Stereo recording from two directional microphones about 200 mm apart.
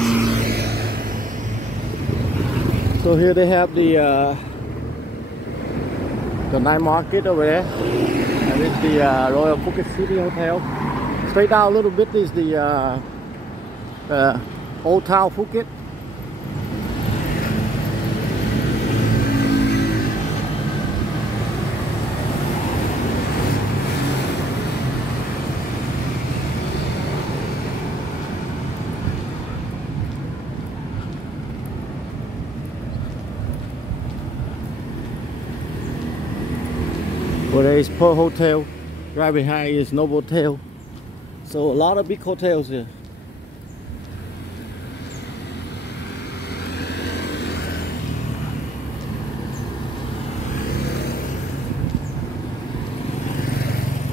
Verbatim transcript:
So here they have the uh, the night market over there, and it's the uh, Royal Phuket City Hotel. Straight down a little bit is the uh, uh, Old Town Phuket. Well, there is Pearl Hotel. Right behind is Novotel. So a lot of big hotels here.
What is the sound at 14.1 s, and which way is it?
Speech, 20° right (ahead or behind).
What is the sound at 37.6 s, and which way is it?
Speech, 20° left (ahead or behind).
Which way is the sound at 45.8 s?
55° left (ahead or behind).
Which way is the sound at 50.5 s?
45° left (ahead or behind).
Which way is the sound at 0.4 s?
55° right (ahead or behind).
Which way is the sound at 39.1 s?
40° left (ahead or behind).